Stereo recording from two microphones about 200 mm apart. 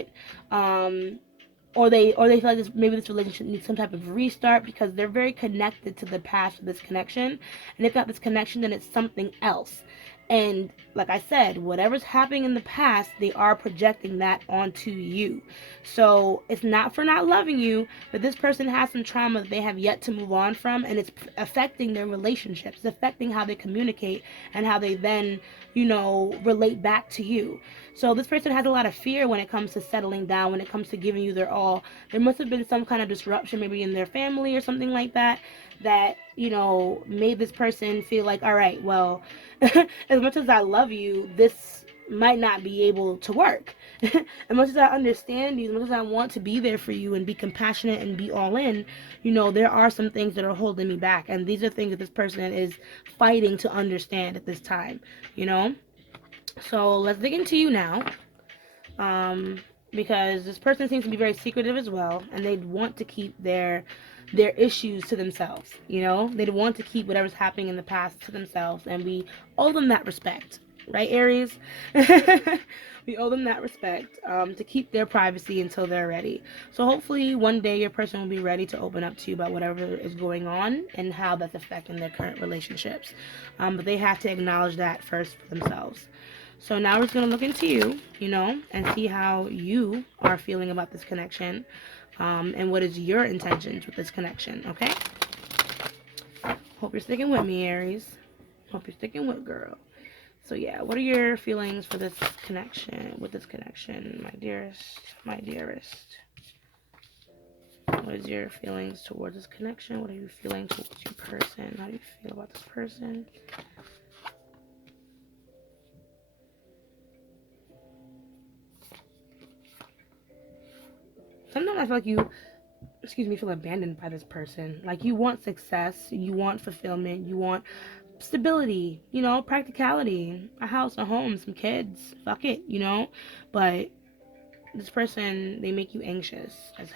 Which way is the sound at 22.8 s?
50° right (ahead or behind).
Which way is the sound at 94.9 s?
20° right (ahead or behind).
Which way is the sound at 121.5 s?
45° right (ahead or behind).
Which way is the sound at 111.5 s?
45° right (ahead or behind).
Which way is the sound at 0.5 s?
50° right (ahead or behind).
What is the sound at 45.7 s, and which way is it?
Speech, 55° right (ahead or behind).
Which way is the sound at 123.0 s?
45° right (ahead or behind).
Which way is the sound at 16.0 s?
50° right (ahead or behind).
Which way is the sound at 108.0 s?
45° right (ahead or behind).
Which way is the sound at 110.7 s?
25° right (ahead or behind).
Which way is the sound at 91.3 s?
50° right (ahead or behind).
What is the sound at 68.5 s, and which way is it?
Speech, 50° right (ahead or behind).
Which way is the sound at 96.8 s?
45° right (ahead or behind).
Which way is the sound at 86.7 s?
50° right (ahead or behind).